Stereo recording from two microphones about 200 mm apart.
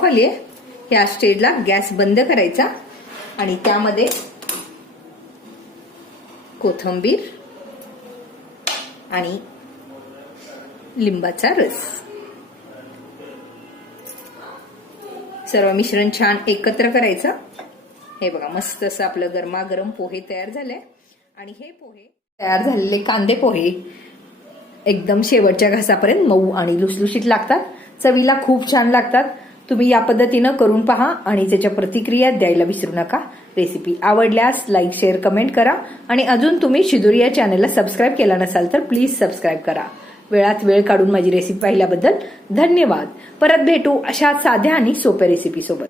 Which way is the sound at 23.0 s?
25° left (ahead or behind).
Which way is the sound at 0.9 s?
55° left (ahead or behind).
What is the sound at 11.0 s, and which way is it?
A woman's voice, 50° left (ahead or behind).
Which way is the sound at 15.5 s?
55° left (ahead or behind).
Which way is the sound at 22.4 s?
15° left (ahead or behind).